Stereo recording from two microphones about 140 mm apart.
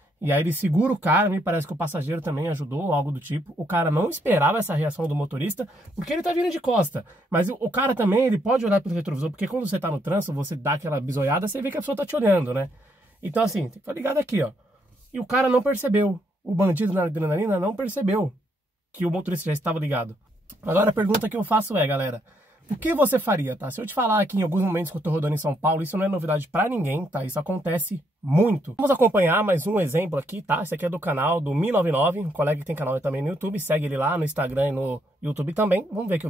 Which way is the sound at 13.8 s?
20° right (ahead or behind).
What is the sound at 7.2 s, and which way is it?
Speech, 15° right (ahead or behind).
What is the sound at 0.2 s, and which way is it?
Speech, 15° right (ahead or behind).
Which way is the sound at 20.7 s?
15° right (ahead or behind).